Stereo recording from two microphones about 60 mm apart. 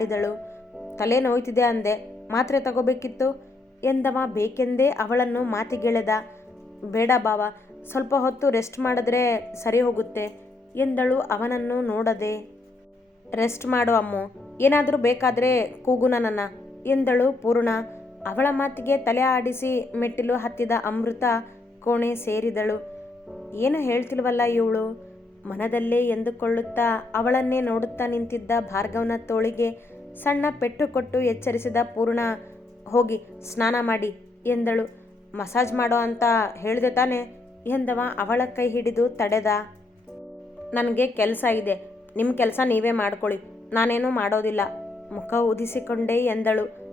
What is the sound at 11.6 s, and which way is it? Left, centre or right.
A woman's voice, left.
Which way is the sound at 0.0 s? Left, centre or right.
Left.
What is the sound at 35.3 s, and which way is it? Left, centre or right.
A woman's voice, left.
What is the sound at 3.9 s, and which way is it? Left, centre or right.
A woman's voice, left.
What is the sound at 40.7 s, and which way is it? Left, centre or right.
A woman's voice, left.